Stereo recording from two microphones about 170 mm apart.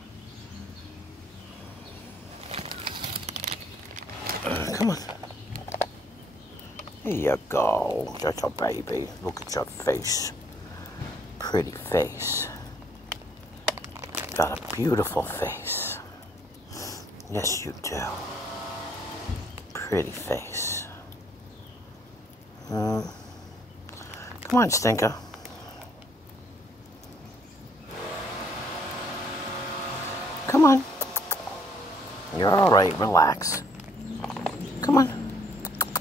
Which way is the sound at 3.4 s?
50° right (ahead or behind).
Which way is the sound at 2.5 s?
30° right (ahead or behind).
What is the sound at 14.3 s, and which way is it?
Speech, 15° left (ahead or behind).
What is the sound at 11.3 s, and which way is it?
Speech, 25° left (ahead or behind).